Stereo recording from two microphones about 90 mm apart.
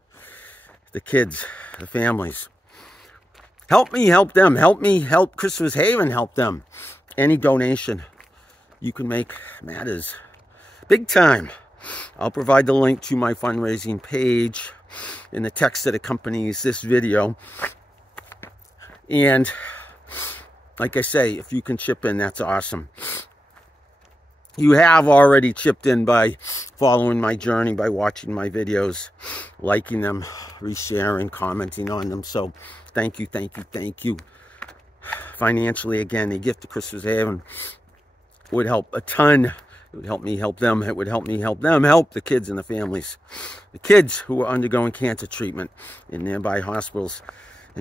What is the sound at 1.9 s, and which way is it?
Speech, 15° left (ahead or behind).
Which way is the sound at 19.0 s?
20° left (ahead or behind).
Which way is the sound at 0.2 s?
20° left (ahead or behind).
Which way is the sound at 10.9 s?
5° left (ahead or behind).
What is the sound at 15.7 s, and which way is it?
Speech, 5° left (ahead or behind).